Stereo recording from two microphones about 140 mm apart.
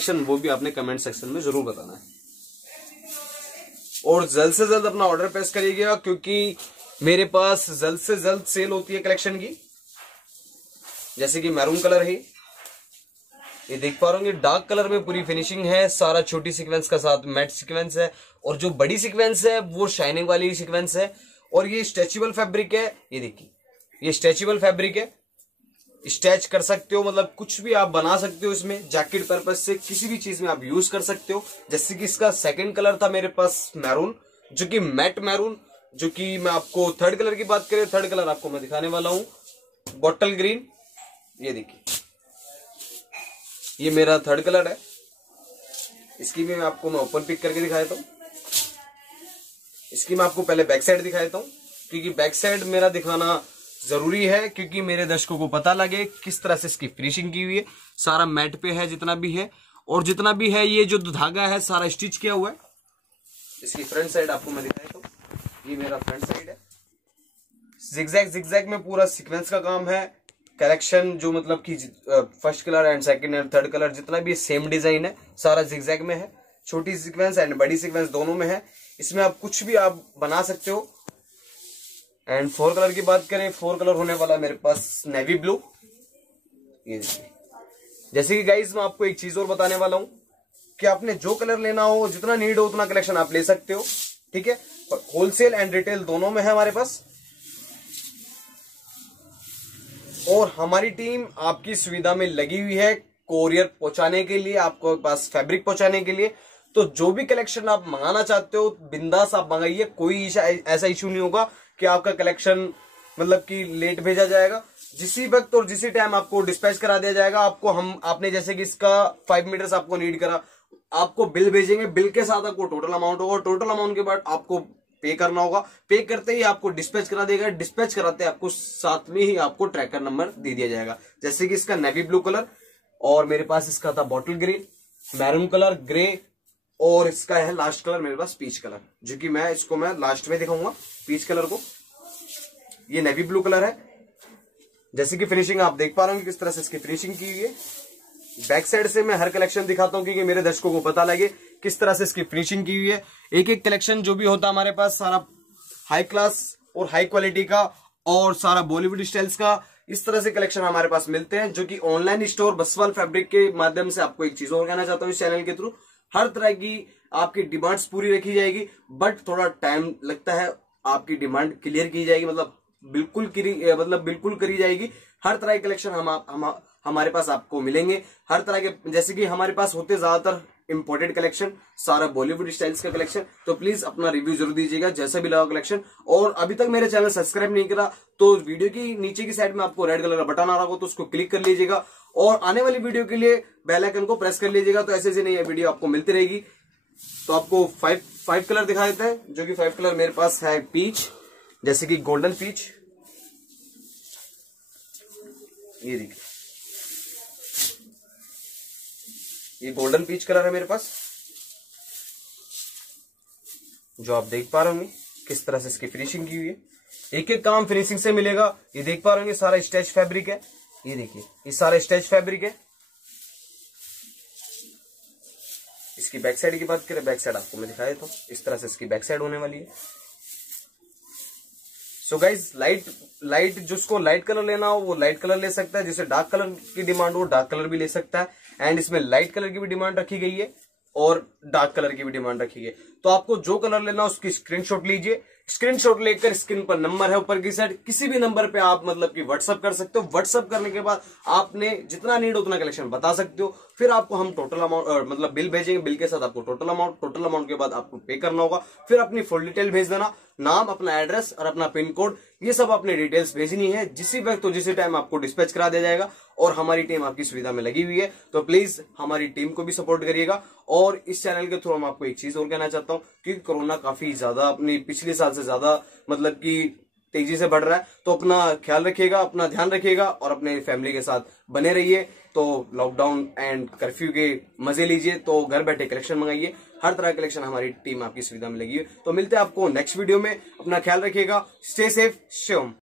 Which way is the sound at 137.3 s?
15° left (ahead or behind).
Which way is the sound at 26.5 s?
5° right (ahead or behind).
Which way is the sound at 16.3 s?
15° left (ahead or behind).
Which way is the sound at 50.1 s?
5° left (ahead or behind).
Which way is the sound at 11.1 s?
5° left (ahead or behind).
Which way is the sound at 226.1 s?
15° left (ahead or behind).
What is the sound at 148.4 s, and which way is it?
Speech, 15° left (ahead or behind).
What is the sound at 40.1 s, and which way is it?
Speech, 10° left (ahead or behind).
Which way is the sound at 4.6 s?
10° left (ahead or behind).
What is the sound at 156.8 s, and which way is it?
Speech, centre (ahead or behind).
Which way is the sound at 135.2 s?
40° left (ahead or behind).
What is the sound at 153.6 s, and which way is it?
Speech, 30° right (ahead or behind).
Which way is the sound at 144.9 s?
15° left (ahead or behind).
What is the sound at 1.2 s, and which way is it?
Speech, 15° left (ahead or behind).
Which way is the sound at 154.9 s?
10° right (ahead or behind).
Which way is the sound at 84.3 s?
15° left (ahead or behind).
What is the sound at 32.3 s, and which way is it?
Speech, 5° right (ahead or behind).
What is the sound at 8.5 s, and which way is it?
Speech, 5° right (ahead or behind).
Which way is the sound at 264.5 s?
10° left (ahead or behind).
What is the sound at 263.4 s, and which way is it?
Speech, 30° left (ahead or behind).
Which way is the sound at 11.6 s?
5° right (ahead or behind).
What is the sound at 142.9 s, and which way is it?
Speech, 15° left (ahead or behind).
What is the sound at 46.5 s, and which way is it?
Speech, 10° left (ahead or behind).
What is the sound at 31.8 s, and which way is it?
Speech, 10° left (ahead or behind).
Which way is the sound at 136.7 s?
25° left (ahead or behind).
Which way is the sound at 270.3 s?
10° left (ahead or behind).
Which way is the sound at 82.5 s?
5° left (ahead or behind).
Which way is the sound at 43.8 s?
Centre (ahead or behind).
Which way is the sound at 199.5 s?
20° left (ahead or behind).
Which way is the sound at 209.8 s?
5° left (ahead or behind).